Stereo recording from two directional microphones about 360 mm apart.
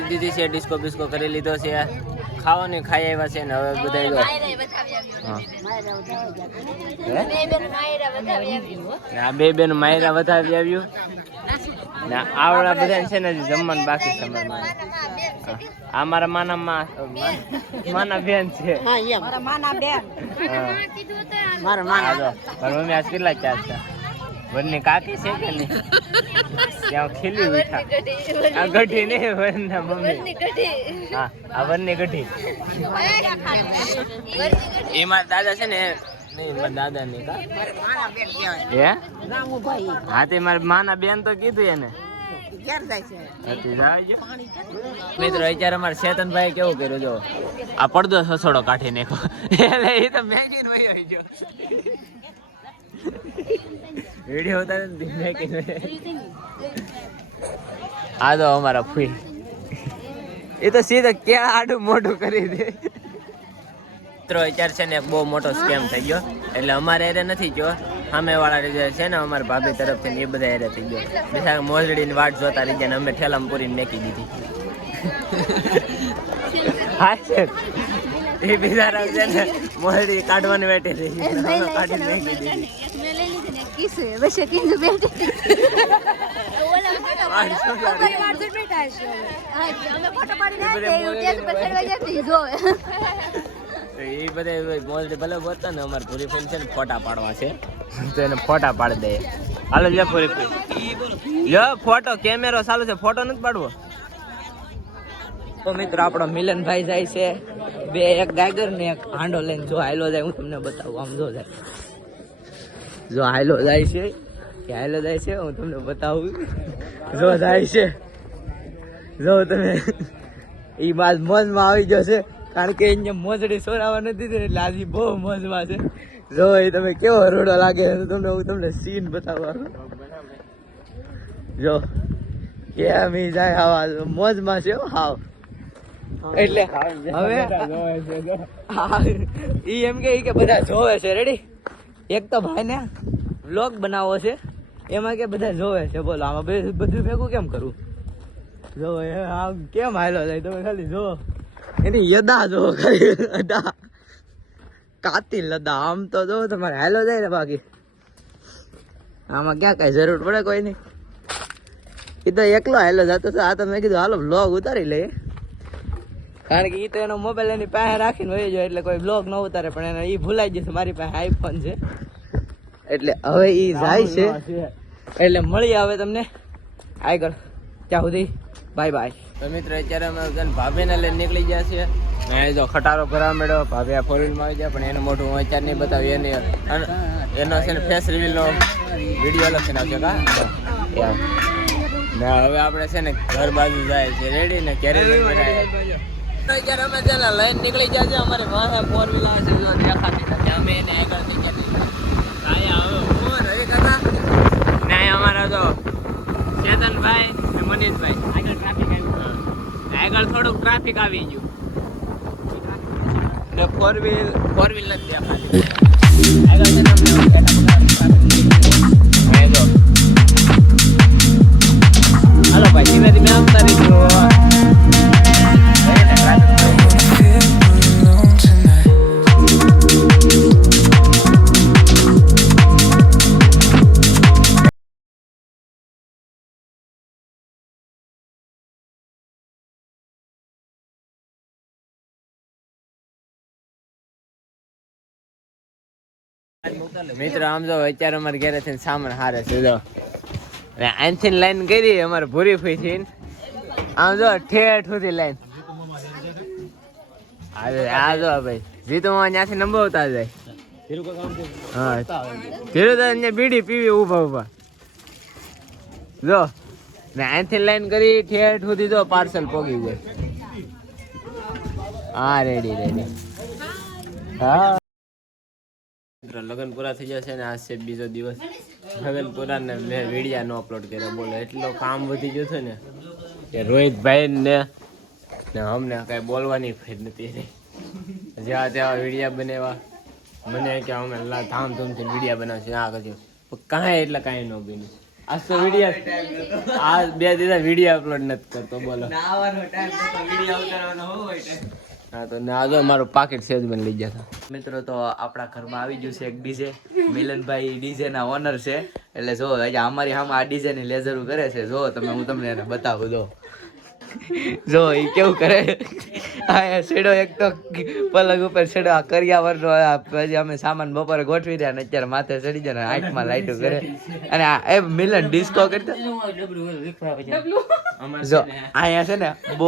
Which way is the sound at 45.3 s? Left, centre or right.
Centre.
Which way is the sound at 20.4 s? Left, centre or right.
Left.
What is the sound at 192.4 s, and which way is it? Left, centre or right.
Speech, centre.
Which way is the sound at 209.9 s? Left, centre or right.
Centre.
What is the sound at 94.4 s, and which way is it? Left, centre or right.
Speech, centre.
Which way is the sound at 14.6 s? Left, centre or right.
Left.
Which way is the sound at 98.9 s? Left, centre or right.
Left.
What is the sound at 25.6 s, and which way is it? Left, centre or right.
Speech, centre.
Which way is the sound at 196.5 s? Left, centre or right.
Centre.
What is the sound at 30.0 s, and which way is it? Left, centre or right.
Speech, centre.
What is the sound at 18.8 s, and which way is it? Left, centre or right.
Speech, centre.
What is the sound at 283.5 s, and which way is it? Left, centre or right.
A man's voice, left.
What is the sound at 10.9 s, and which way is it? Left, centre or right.
Speech, right.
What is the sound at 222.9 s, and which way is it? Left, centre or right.
Music, centre.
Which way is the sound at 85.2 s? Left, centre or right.
Left.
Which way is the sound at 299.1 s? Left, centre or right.
Left.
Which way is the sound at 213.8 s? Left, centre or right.
Centre.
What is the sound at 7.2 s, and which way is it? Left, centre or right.
A woman's voice, left.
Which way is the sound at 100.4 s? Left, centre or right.
Centre.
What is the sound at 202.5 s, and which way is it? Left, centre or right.
Boat, centre.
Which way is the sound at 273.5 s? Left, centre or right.
Centre.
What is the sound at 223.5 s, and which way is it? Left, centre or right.
Music, centre.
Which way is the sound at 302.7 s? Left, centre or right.
Left.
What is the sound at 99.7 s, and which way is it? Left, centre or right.
A man's voice, centre.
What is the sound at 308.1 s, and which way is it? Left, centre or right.
A man's voice, centre.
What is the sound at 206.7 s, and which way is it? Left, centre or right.
Vehicle, centre.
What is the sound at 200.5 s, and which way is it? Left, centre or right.
Speech, centre.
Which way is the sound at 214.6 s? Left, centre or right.
Left.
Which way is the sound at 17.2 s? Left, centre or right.
Left.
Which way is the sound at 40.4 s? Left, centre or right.
Centre.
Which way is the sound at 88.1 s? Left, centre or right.
Left.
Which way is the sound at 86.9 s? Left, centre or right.
Centre.